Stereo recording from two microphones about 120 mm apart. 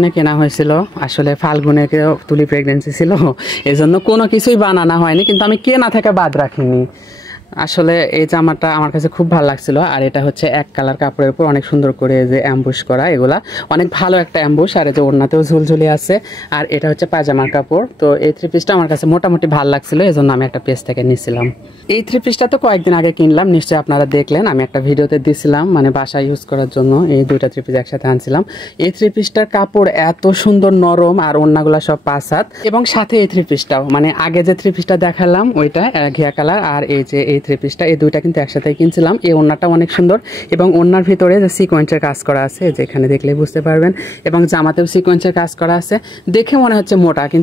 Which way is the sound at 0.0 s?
40° left (ahead or behind).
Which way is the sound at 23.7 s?
40° left (ahead or behind).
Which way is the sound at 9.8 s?
45° left (ahead or behind).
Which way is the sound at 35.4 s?
60° left (ahead or behind).